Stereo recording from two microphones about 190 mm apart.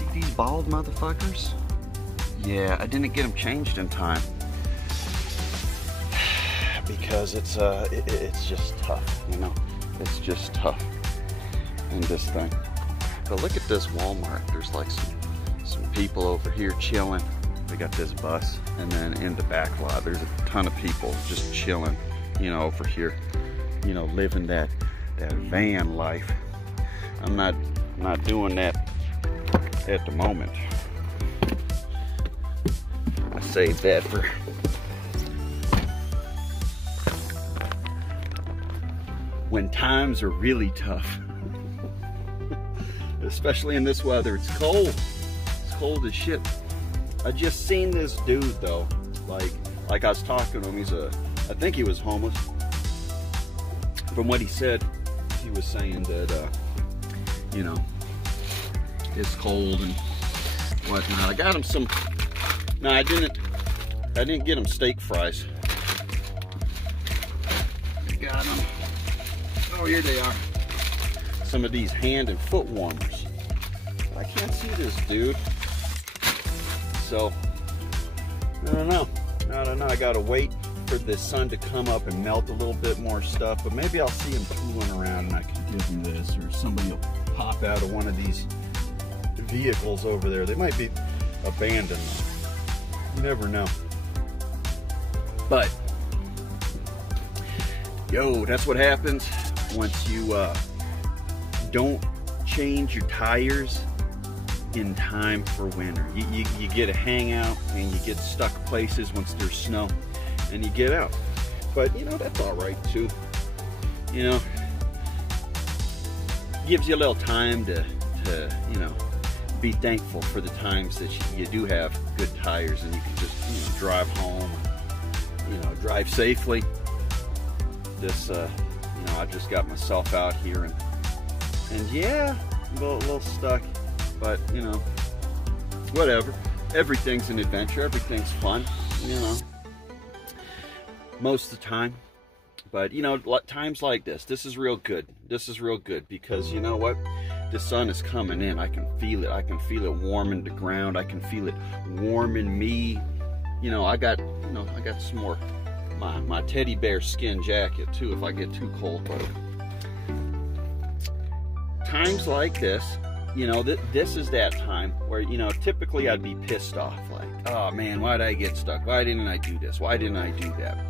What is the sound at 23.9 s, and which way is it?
Speech, 30° left (ahead or behind).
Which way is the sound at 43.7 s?
Centre (ahead or behind).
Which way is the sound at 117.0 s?
Centre (ahead or behind).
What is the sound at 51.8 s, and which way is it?
Speech, centre (ahead or behind).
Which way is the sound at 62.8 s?
Centre (ahead or behind).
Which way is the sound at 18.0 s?
15° left (ahead or behind).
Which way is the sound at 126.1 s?
5° left (ahead or behind).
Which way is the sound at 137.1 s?
15° left (ahead or behind).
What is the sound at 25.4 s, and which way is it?
Speech, 15° left (ahead or behind).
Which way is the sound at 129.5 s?
10° left (ahead or behind).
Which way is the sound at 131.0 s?
Centre (ahead or behind).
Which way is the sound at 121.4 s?
15° left (ahead or behind).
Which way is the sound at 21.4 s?
5° left (ahead or behind).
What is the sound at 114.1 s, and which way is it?
Speech, centre (ahead or behind).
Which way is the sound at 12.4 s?
20° left (ahead or behind).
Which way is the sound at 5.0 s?
Centre (ahead or behind).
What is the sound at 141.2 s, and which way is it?
Speech, 10° left (ahead or behind).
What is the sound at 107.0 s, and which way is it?
Speech, 10° left (ahead or behind).